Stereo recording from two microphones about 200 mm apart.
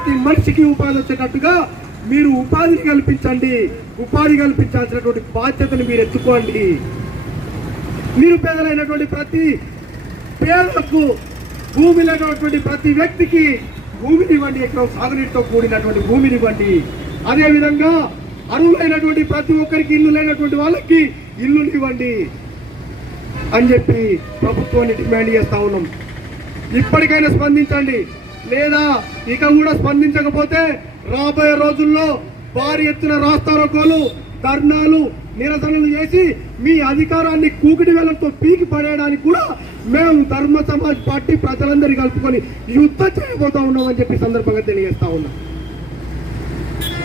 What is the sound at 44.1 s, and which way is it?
A man's voice, 55° right (ahead or behind).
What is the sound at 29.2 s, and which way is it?
A man's voice, 60° right (ahead or behind).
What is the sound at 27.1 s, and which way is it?
A man's voice, 60° right (ahead or behind).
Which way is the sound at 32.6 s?
60° right (ahead or behind).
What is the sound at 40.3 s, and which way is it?
A man's voice, 60° right (ahead or behind).